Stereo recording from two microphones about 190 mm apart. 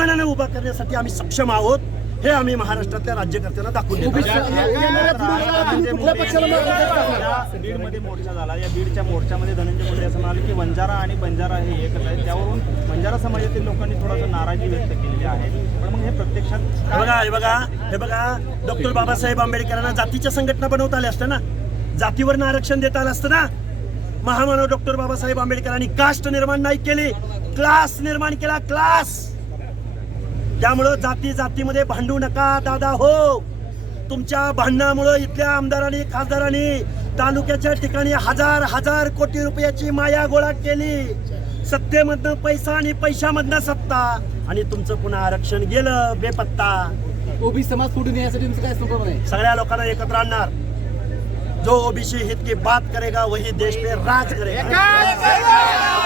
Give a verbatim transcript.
उभा करण्यासाठी आम्ही सक्षम आहोत हे आम्ही महाराष्ट्रातल्या राज्यकर्त्यांना दाखवून देतो। बीडमध्ये मोर्चा झाला, या बीडच्या मोर्चामध्ये धनंजय मुंडे असं म्हणाले की वंजारा आणि बंजारा हे एकच आहे, त्यावरून बंजारा समाजातील लोकांनी थोडंसं नाराजी व्यक्त केलेली आहे। पण मग हे प्रत्यक्षात बघा हे बघा हे बघा डॉक्टर बाबासाहेब आंबेडकरांना जातीच्या संघटना बनवता आल्या असतं ना, जातीवरनं आरक्षण देता आलं असतं ना। महामानव डॉक्टर बाबासाहेब आंबेडकरांनी कास्ट निर्माण नाही केली, क्लास निर्माण केला, क्लास। त्यामुळं जाती जातीमध्ये भांडू नका दादा हो। तुमच्या भांडणामुळे इथल्या आमदारांनी खासदारांनी तालुक्याच्या ठिकाणी हजार हजार कोटी रुपयाची माया गोळा केली। सत्तेमधनं पैसा आणि पैशामधनं सत्ता, आणि तुमचं पुन्हा आरक्षण गेलं बेपत्ता। ओबीसी समाज सोडून येण्यासाठी तुमचं काय संकल्प आहे? सगळ्या लोकांना एकत्र आणणार। जो ओबीसी हित की बात करेगा वही देश पे राज करेगा।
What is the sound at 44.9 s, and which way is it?
Speech, 5° right (ahead or behind).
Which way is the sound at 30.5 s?
20° right (ahead or behind).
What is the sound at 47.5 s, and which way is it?
Speech, 45° right (ahead or behind).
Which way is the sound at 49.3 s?
Centre (ahead or behind).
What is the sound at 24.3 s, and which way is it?
Music, centre (ahead or behind).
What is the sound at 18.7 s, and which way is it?
Music, centre (ahead or behind).